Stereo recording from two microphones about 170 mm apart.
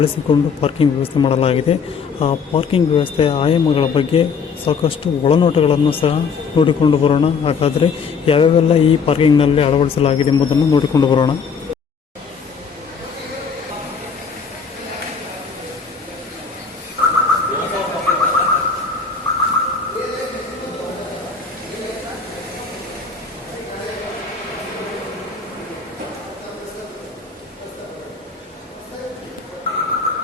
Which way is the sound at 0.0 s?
30° left (ahead or behind).